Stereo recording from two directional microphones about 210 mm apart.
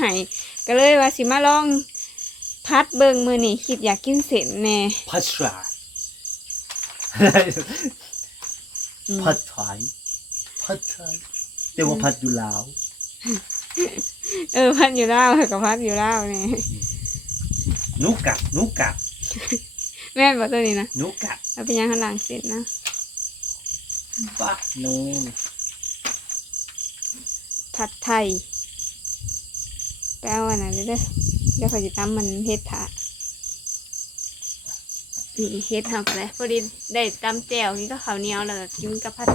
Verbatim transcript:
ให้ก็เลยว่าสิมาลองพัดเบิ่งมื้อนี้คิดอยากกินเส้นแน่พัดชาพัดไทยพัดไทยแต่ว่าพัดอยู่ลาวเออพัดอยู่ลาวกับพัดอยู่ลาวนี่นุกัดนุกัดแม่บอกตัวนี้นะนุกัดเอาไปย่างข้างหลังเสร็จนะปะนูนผัดไทยแปลว่าอะไรเด้อเดี๋ยวพอจะตำมันเฮ็ดถานี่เฮ็ดทำอะไรพอดีได้ตำแจ่วนี่ก็ข้าวเหนียวแล้วก็กินกับผัด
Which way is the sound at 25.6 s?
35° right (ahead or behind).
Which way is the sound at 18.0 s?
5° right (ahead or behind).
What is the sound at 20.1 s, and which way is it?
Speech, centre (ahead or behind).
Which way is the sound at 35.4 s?
Centre (ahead or behind).